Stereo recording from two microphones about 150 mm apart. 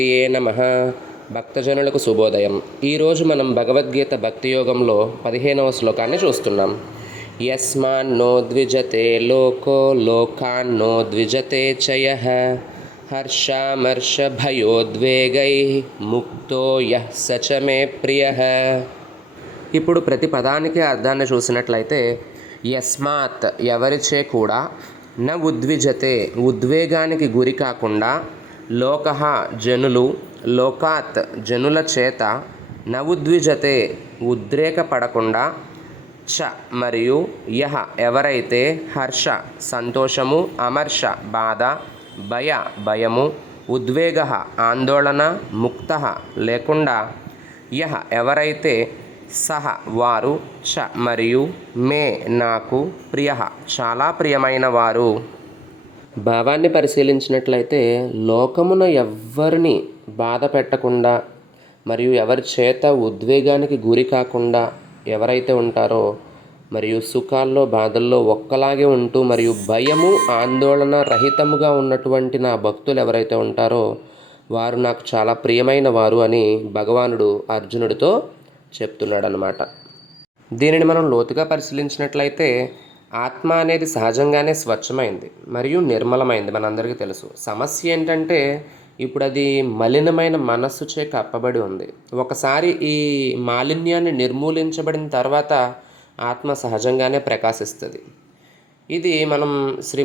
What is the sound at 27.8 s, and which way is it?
A man's voice, 15° right (ahead or behind).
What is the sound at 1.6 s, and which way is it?
A man's voice, 40° right (ahead or behind).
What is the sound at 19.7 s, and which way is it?
Speech, 20° right (ahead or behind).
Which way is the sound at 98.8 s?
45° right (ahead or behind).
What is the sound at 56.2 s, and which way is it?
Speech, 40° right (ahead or behind).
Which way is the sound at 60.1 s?
35° right (ahead or behind).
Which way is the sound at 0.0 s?
50° right (ahead or behind).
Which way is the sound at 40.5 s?
15° right (ahead or behind).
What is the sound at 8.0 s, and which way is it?
Speech, 30° right (ahead or behind).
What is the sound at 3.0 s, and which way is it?
Speech, 35° right (ahead or behind).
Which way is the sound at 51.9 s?
20° right (ahead or behind).